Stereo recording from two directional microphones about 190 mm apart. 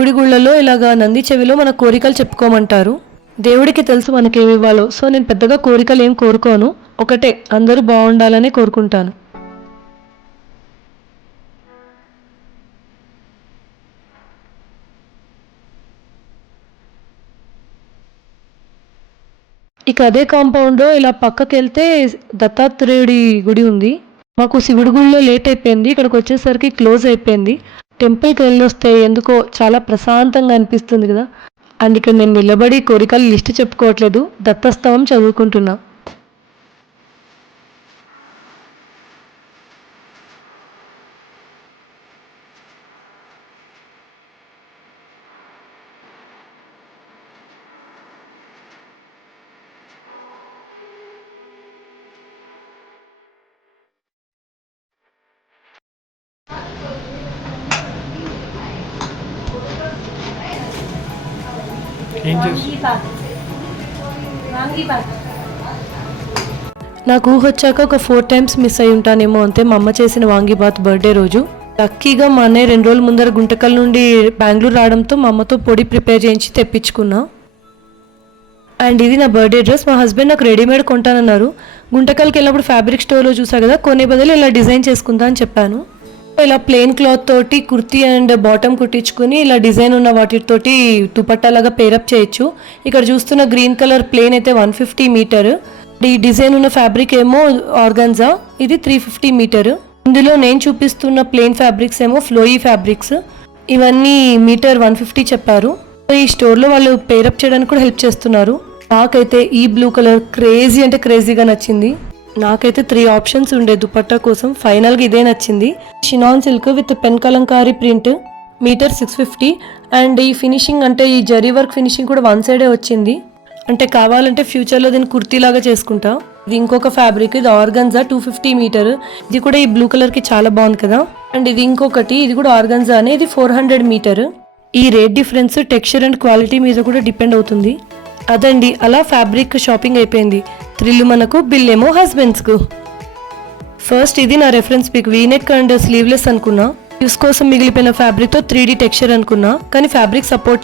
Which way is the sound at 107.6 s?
40° right (ahead or behind).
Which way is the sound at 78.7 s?
50° right (ahead or behind).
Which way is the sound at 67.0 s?
45° right (ahead or behind).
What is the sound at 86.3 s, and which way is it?
A woman's voice, 45° right (ahead or behind).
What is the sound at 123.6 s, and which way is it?
A woman's voice, 45° right (ahead or behind).